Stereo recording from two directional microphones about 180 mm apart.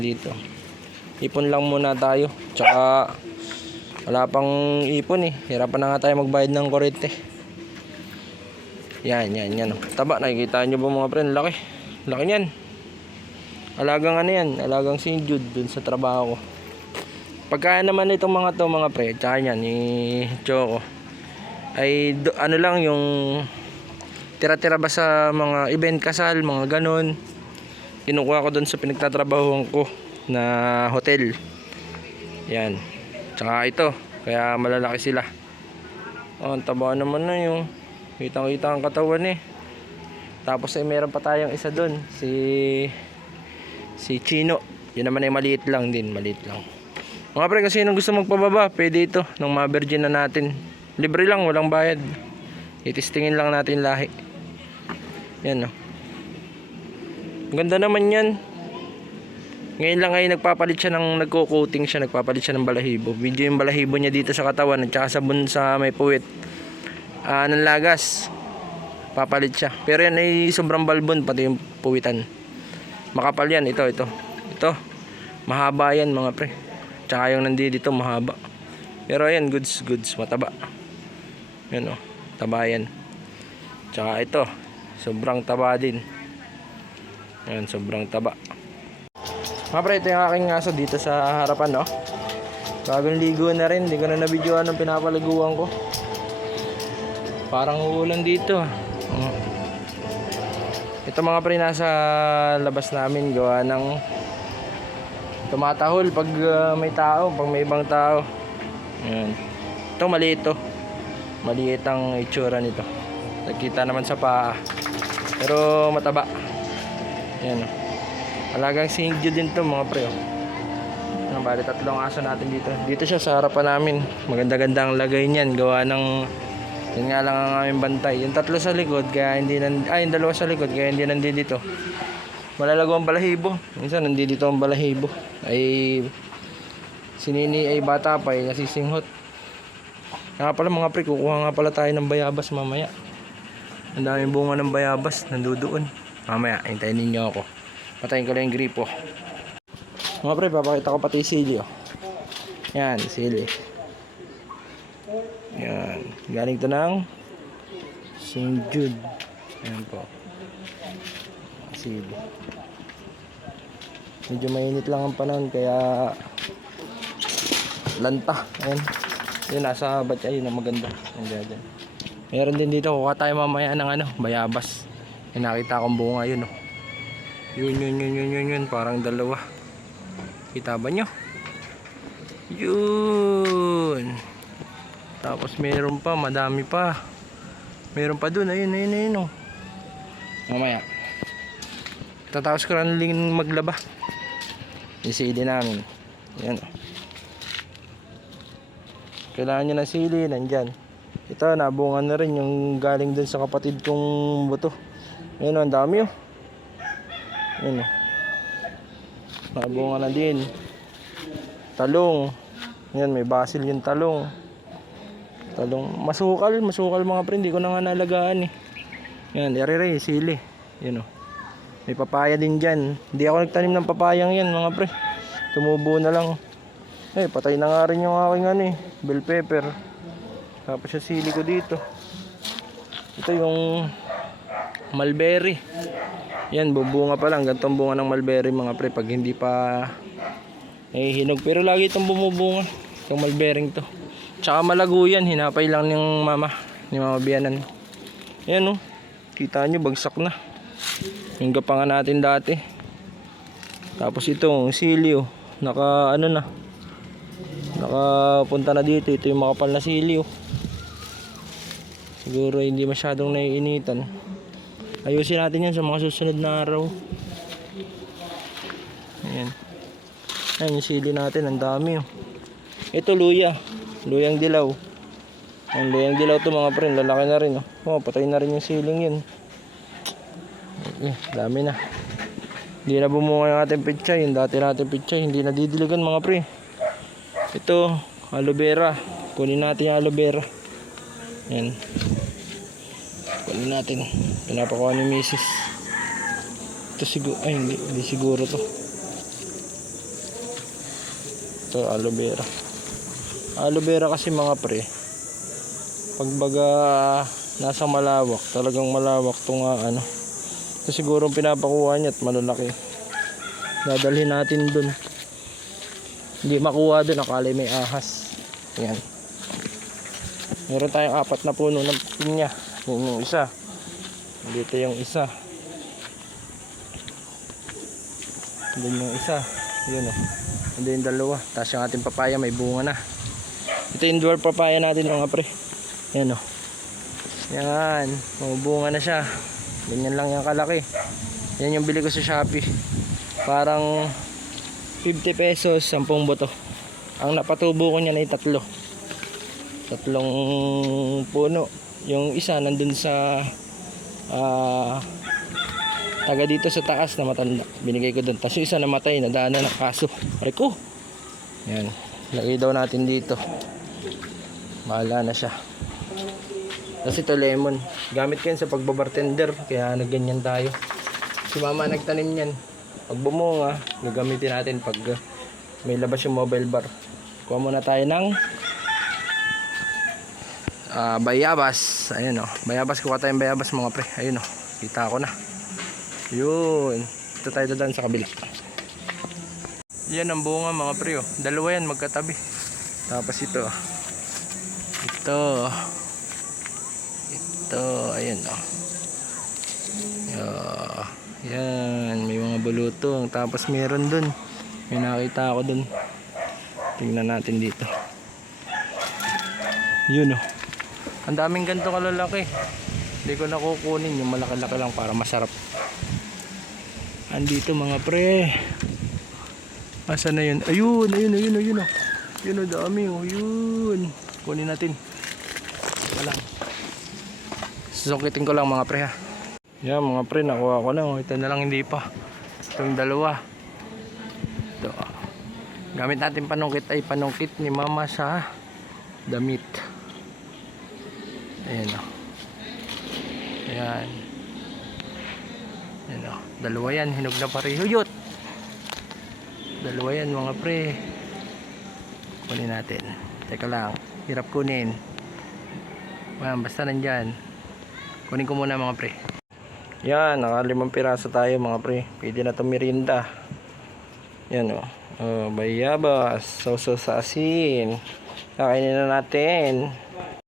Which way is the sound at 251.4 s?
40° right (ahead or behind).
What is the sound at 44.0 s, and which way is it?
Speech, 15° right (ahead or behind).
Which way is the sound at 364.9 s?
20° right (ahead or behind).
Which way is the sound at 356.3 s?
40° right (ahead or behind).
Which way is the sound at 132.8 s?
Centre (ahead or behind).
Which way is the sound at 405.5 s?
40° right (ahead or behind).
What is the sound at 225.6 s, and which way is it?
Speech, 10° right (ahead or behind).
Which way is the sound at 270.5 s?
25° right (ahead or behind).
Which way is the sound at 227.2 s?
20° right (ahead or behind).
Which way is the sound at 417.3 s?
45° right (ahead or behind).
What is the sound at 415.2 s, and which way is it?
Speech, 50° right (ahead or behind).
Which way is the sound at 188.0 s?
15° right (ahead or behind).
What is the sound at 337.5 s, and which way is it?
Speech, 15° right (ahead or behind).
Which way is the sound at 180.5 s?
5° right (ahead or behind).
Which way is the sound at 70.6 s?
20° right (ahead or behind).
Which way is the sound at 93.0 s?
15° right (ahead or behind).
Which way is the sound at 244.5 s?
25° right (ahead or behind).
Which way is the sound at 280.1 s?
35° right (ahead or behind).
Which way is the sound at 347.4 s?
45° right (ahead or behind).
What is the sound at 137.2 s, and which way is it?
Speech, 25° right (ahead or behind).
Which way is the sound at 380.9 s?
25° right (ahead or behind).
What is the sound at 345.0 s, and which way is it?
Speech, 40° right (ahead or behind).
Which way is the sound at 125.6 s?
35° right (ahead or behind).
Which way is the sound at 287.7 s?
35° right (ahead or behind).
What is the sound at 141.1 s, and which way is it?
Speech, 15° right (ahead or behind).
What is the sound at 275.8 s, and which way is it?
Speech, 30° right (ahead or behind).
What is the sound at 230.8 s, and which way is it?
Speech, 15° right (ahead or behind).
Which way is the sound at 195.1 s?
25° right (ahead or behind).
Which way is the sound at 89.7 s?
15° right (ahead or behind).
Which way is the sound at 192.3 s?
25° right (ahead or behind).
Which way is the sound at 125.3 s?
25° right (ahead or behind).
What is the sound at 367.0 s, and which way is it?
Speech, 25° right (ahead or behind).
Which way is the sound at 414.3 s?
20° right (ahead or behind).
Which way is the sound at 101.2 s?
10° right (ahead or behind).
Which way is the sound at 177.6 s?
5° right (ahead or behind).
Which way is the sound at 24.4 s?
20° right (ahead or behind).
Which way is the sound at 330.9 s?
15° right (ahead or behind).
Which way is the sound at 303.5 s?
40° right (ahead or behind).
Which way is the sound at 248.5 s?
35° right (ahead or behind).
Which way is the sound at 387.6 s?
25° right (ahead or behind).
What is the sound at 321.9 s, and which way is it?
Speech, 10° right (ahead or behind).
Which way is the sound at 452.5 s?
15° right (ahead or behind).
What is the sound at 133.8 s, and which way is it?
A man's voice, 40° right (ahead or behind).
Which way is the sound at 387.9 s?
45° right (ahead or behind).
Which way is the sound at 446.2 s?
5° right (ahead or behind).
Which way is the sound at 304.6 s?
40° right (ahead or behind).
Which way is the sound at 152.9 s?
20° right (ahead or behind).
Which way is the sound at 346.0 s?
45° right (ahead or behind).